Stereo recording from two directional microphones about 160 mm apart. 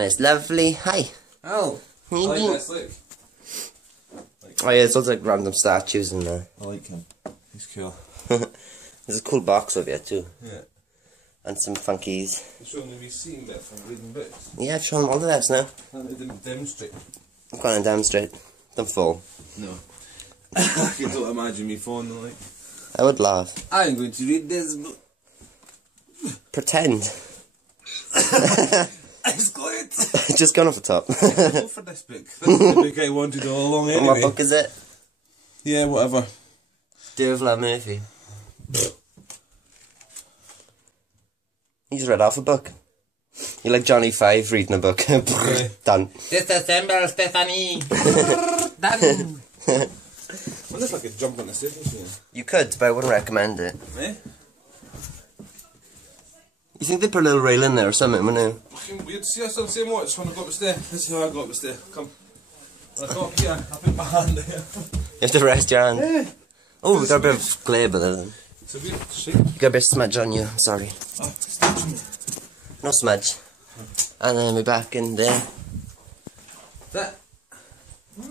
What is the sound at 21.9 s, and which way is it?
Speech, centre (ahead or behind).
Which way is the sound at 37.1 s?
20° right (ahead or behind).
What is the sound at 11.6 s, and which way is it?
Speech, 15° right (ahead or behind).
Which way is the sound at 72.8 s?
Centre (ahead or behind).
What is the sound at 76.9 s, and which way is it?
Speech, 10° left (ahead or behind).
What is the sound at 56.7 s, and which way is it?
Speech, 25° right (ahead or behind).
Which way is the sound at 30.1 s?
20° right (ahead or behind).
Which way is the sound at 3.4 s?
55° right (ahead or behind).